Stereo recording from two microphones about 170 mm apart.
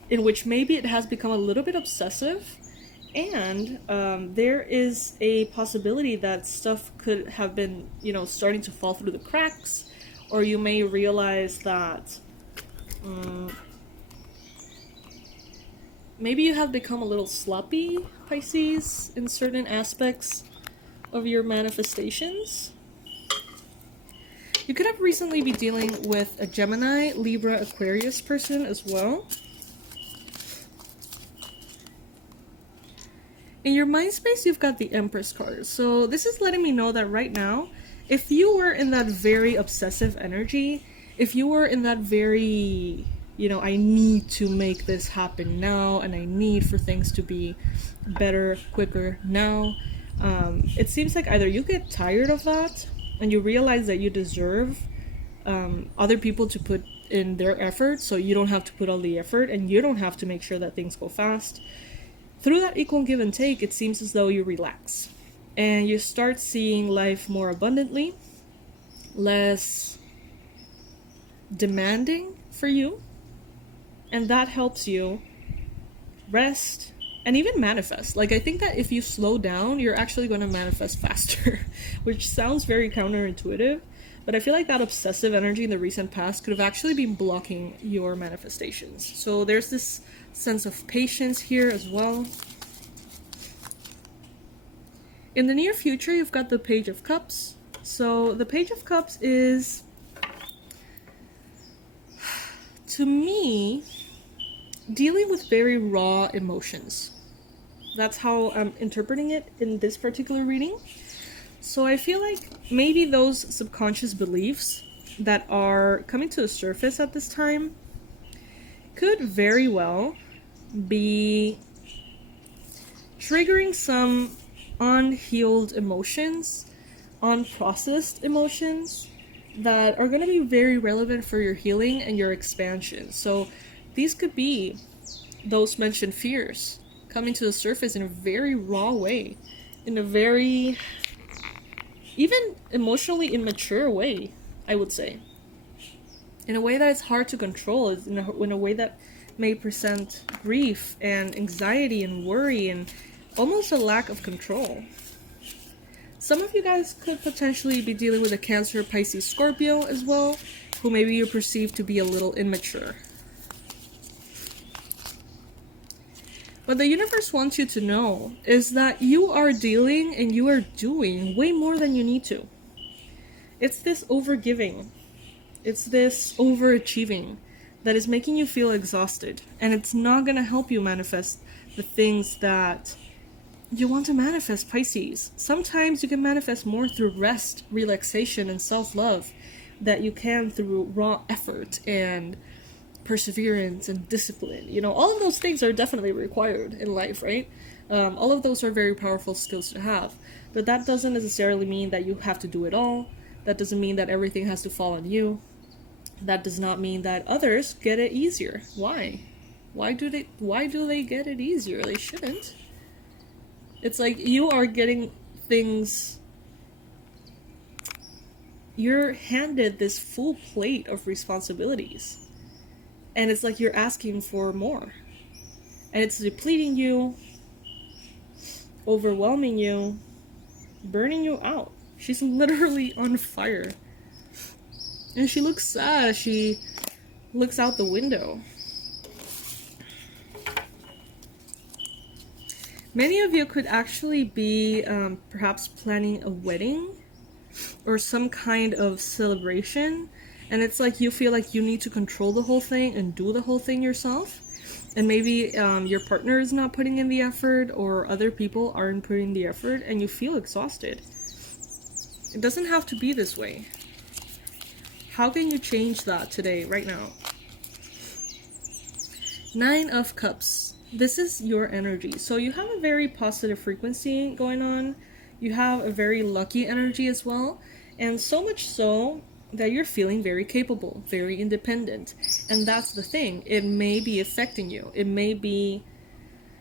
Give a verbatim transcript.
in which maybe it has become a little bit obsessive, and um, there is a possibility that stuff could have been, you know, starting to fall through the cracks, or you may realize that um, maybe you have become a little sloppy, Pisces, in certain aspects of your manifestations. You could have recently be dealing with a Gemini, Libra, Aquarius person as well. In your mind space, you've got the Empress card. So this is letting me know that right now, if you were in that very obsessive energy, if you were in that very, you know, I need to make this happen now, and I need for things to be better, quicker now, um, it seems like either you get tired of that, and you realize that you deserve um, other people to put in their effort, so you don't have to put all the effort, and you don't have to make sure that things go fast. Through that equal give and take, it seems as though you relax. And you start seeing life more abundantly, less demanding for you. And that helps you rest and even manifest. Like, I think that if you slow down, you're actually going to manifest faster, which sounds very counterintuitive. But I feel like that obsessive energy in the recent past could have actually been blocking your manifestations. So there's this sense of patience here as well. In the near future, you've got the Page of Cups. So the Page of Cups is, to me, dealing with very raw emotions. That's how I'm interpreting it in this particular reading. So I feel like maybe those subconscious beliefs that are coming to the surface at this time could very well be triggering some unhealed emotions, unprocessed emotions that are going to be very relevant for your healing and your expansion. So these could be those mentioned fears coming to the surface in a very raw way, in a very even emotionally immature way, I would say. In a way that it's hard to control, in a, in a way that may present grief and anxiety and worry and almost a lack of control. Some of you guys could potentially be dealing with a Cancer, Pisces, Scorpio as well, who maybe you perceive to be a little immature. What the universe wants you to know is that you are dealing and you are doing way more than you need to. It's this overgiving. It's this overachieving that is making you feel exhausted. And it's not going to help you manifest the things that you want to manifest, Pisces. Sometimes you can manifest more through rest, relaxation, and self-love that you can through raw effort and perseverance and discipline. You know, all of those things are definitely required in life, right? Um, all of those are very powerful skills to have. But that doesn't necessarily mean that you have to do it all. That doesn't mean that everything has to fall on you. That does not mean that others get it easier. Why? Why do they, why do they get it easier? They shouldn't. It's like you are getting things... You're handed this full plate of responsibilities. And it's like you're asking for more. And it's depleting you, overwhelming you, burning you out. She's literally on fire. And she looks sad as she looks out the window. Many of you could actually be um, perhaps planning a wedding or some kind of celebration. And it's like you feel like you need to control the whole thing and do the whole thing yourself. And maybe um, your partner is not putting in the effort, or other people aren't putting the effort, and you feel exhausted. It doesn't have to be this way. How can you change that today, right now? Nine of Cups. This is your energy. So you have a very positive frequency going on. You have a very lucky energy as well. And so much so that you're feeling very capable, very independent. And that's the thing. It may be affecting you. It may be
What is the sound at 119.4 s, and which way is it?
Speech, 55° right (ahead or behind).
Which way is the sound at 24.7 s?
60° right (ahead or behind).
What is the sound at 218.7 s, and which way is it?
Speech, 55° right (ahead or behind).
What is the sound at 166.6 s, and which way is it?
Speech, 65° right (ahead or behind).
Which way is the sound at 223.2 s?
55° right (ahead or behind).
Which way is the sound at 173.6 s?
50° right (ahead or behind).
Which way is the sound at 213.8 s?
55° right (ahead or behind).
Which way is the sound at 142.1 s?
45° right (ahead or behind).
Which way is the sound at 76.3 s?
50° right (ahead or behind).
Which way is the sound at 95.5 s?
60° right (ahead or behind).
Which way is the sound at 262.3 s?
70° right (ahead or behind).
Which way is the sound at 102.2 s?
55° right (ahead or behind).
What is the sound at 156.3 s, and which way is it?
Speech, 60° right (ahead or behind).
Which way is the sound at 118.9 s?
60° right (ahead or behind).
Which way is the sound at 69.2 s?
55° right (ahead or behind).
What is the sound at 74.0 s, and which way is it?
Speech, 50° right (ahead or behind).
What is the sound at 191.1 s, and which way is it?
Speech, 55° right (ahead or behind).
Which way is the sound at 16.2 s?
50° right (ahead or behind).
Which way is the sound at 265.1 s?
70° right (ahead or behind).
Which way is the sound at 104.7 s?
55° right (ahead or behind).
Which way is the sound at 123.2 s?
55° right (ahead or behind).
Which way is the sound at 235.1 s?
60° right (ahead or behind).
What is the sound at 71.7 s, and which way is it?
A woman's voice, 60° right (ahead or behind).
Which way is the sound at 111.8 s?
55° right (ahead or behind).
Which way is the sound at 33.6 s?
65° right (ahead or behind).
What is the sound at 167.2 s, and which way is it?
Speech, 65° right (ahead or behind).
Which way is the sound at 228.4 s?
55° right (ahead or behind).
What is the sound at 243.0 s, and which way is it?
Speech, 65° right (ahead or behind).